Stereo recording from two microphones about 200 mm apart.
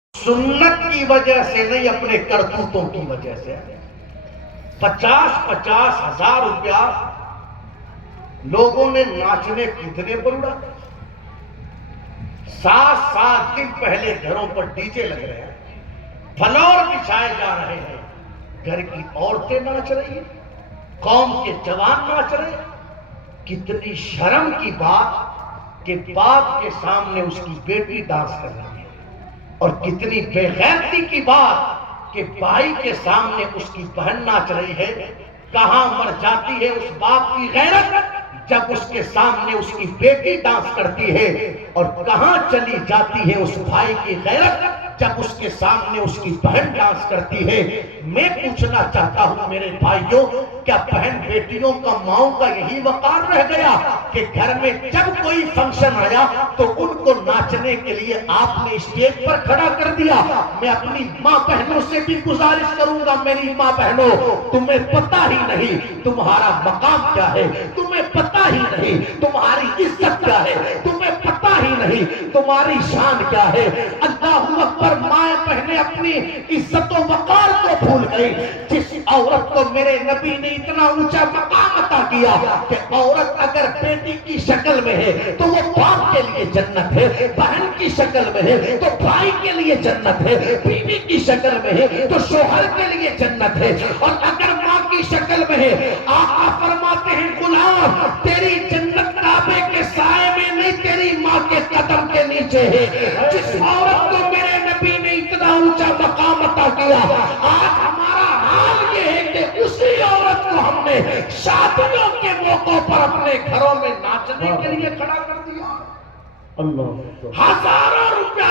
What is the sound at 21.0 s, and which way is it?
A man's voice, 30° left (ahead or behind).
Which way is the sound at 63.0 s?
30° left (ahead or behind).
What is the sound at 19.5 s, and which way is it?
A man's voice, 30° left (ahead or behind).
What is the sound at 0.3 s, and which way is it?
A man's voice, 30° left (ahead or behind).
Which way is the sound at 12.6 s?
35° left (ahead or behind).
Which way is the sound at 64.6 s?
25° left (ahead or behind).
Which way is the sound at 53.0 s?
30° left (ahead or behind).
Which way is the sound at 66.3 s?
30° left (ahead or behind).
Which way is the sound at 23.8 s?
30° left (ahead or behind).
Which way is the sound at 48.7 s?
30° left (ahead or behind).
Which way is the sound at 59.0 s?
30° left (ahead or behind).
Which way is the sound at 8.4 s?
30° left (ahead or behind).